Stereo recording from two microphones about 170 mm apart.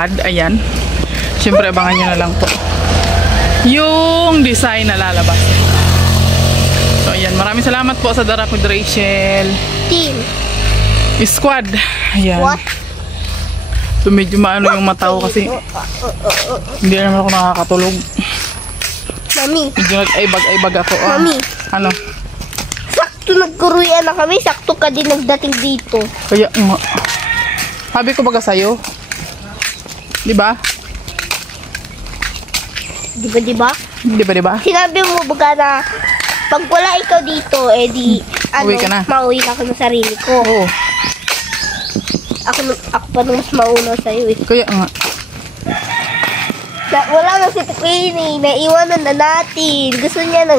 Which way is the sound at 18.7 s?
15° left (ahead or behind).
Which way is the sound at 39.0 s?
5° right (ahead or behind).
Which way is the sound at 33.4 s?
10° right (ahead or behind).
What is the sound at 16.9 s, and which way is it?
Speech, 5° left (ahead or behind).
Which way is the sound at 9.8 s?
25° left (ahead or behind).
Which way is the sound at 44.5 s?
20° right (ahead or behind).